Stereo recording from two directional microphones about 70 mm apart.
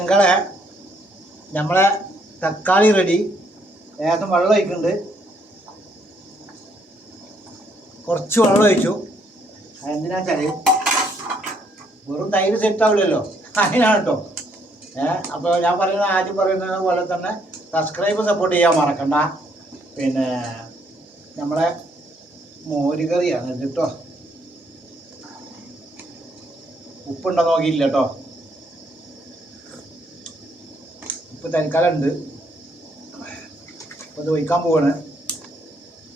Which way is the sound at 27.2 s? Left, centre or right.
Centre.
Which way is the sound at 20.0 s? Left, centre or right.
Centre.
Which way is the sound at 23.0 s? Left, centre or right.
Centre.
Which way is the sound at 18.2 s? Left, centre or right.
Left.